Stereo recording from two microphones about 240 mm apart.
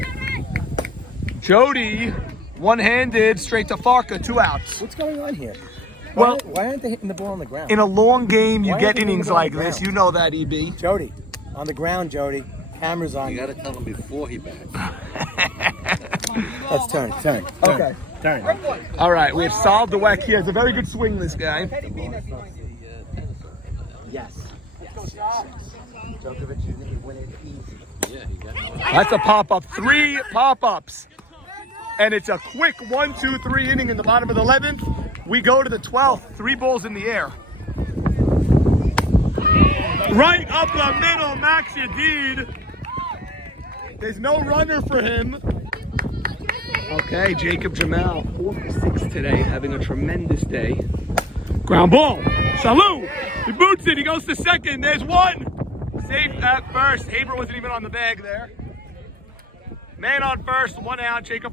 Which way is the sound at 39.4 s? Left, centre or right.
Right.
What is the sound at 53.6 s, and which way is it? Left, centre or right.
Speech, centre.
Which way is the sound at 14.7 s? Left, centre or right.
Centre.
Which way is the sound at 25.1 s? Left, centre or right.
Right.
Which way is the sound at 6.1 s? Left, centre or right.
Centre.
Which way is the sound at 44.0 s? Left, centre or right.
Centre.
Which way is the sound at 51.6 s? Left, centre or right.
Centre.